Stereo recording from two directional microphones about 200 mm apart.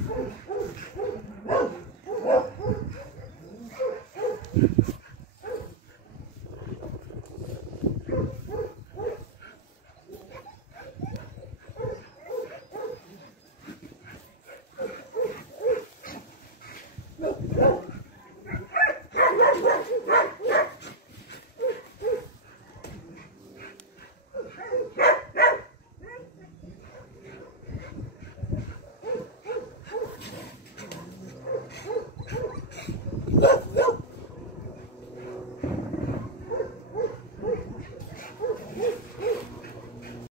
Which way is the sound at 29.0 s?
55° left (ahead or behind).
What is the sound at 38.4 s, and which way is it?
Dog, 45° left (ahead or behind).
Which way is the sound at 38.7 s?
50° left (ahead or behind).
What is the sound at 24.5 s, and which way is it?
Dog, 50° left (ahead or behind).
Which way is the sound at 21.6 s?
60° left (ahead or behind).